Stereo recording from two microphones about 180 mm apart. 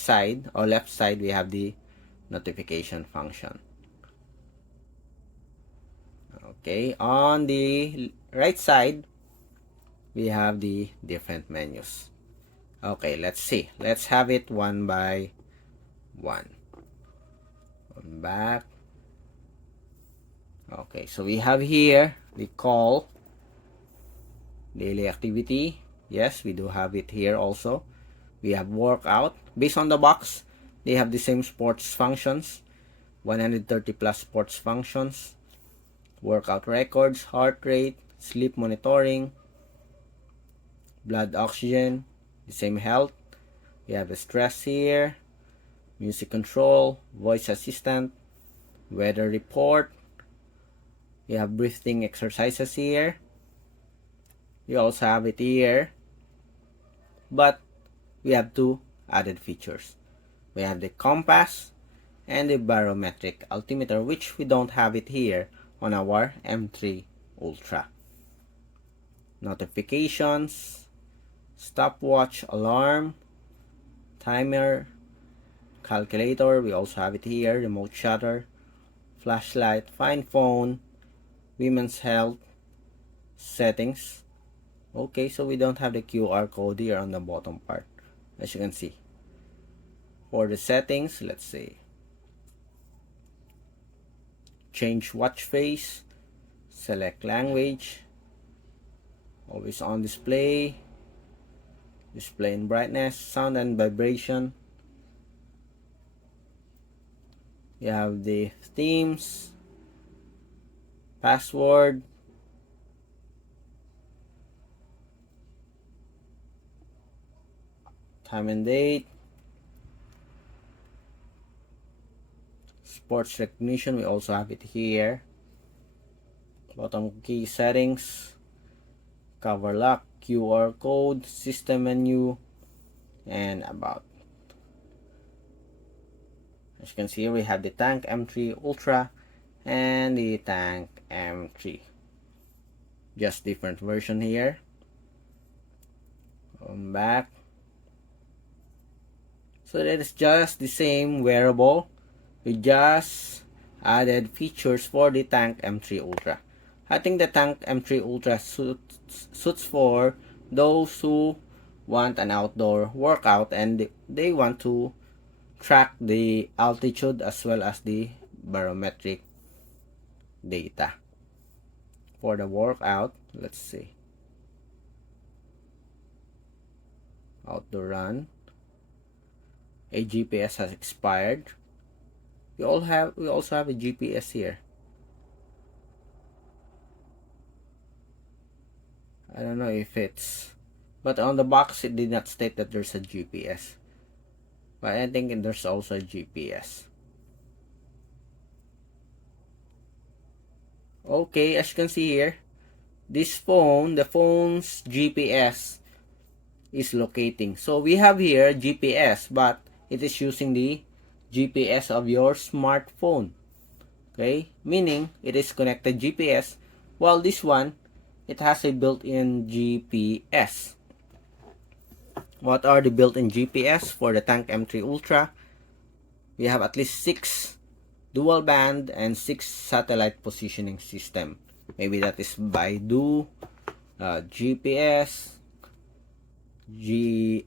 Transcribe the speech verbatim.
side or left side, we have the notification function. Okay, on the right side, we have the different menus. Okay, let's see. Let's have it one by one. One back. Okay, so we have here the call, daily activity. Yes, we do have it here also. We have workout. Based on the box, they have the same sports functions. one hundred thirty plus sports functions. Workout records, heart rate, sleep monitoring, blood oxygen, the same health. We have a stress here, music control, voice assistant, weather report. We have breathing exercises here. We also have it here, but we have two added features. We have the compass and the barometric altimeter, which we don't have it here on our M three Ultra. Notifications, stopwatch, alarm, timer, calculator. We also have it here. Remote shutter, flashlight, find phone, women's health, settings. Okay, so we don't have the Q R code here on the bottom part, as you can see. For the settings, let's see. Change watch face, select language, always on display, display in brightness, sound and vibration. You have the themes, password, time and date, sports recognition. We also have it here. Bottom key settings, cover lock, Q R code, system menu, and about. As you can see here, we have the Tank M three Ultra and the Tank M three. Just different version here. Come back. So that is just the same wearable. We just added features for the Tank M three Ultra. I think the Tank M three Ultra suits, suits for those who want an outdoor workout and they want to track the altitude as well as the barometric data. For the workout, let's see. Outdoor run. A G P S has expired. We all have we also have a G P S here. I don't know if it's, but on the box it did not state that there's a G P S. But I think there's also a G P S. Okay, as you can see here, this phone, the phone's G P S is locating. So we have here G P S, but it is using the G P S of your smartphone. Okay, meaning it is connected G P S, while this one, it has a built-in G P S. What are the built-in G P S for the Tank M three Ultra? We have at least six dual band and six satellite positioning system. Maybe that is Baidu, uh, G P S, G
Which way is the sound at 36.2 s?
40° left (ahead or behind).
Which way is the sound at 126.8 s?
30° left (ahead or behind).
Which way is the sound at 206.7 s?
45° left (ahead or behind).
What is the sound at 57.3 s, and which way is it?
Speech, 40° left (ahead or behind).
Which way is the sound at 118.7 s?
35° left (ahead or behind).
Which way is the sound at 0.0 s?
40° left (ahead or behind).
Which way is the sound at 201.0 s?
45° left (ahead or behind).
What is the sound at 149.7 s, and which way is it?
Speech, 40° left (ahead or behind).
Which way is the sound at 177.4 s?
45° left (ahead or behind).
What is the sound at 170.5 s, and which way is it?
Speech, 35° left (ahead or behind).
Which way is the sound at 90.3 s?
40° left (ahead or behind).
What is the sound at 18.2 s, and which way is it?
Speech, 45° left (ahead or behind).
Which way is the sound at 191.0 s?
35° left (ahead or behind).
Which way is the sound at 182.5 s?
45° left (ahead or behind).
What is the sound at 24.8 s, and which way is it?
Speech, 40° left (ahead or behind).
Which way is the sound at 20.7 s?
35° left (ahead or behind).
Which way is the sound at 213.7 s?
35° left (ahead or behind).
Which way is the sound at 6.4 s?
40° left (ahead or behind).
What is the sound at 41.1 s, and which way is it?
Speech, 40° left (ahead or behind).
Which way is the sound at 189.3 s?
45° left (ahead or behind).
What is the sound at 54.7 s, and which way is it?
Speech, 40° left (ahead or behind).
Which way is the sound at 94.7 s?
45° left (ahead or behind).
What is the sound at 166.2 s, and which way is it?
Speech, 35° left (ahead or behind).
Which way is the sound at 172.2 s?
45° left (ahead or behind).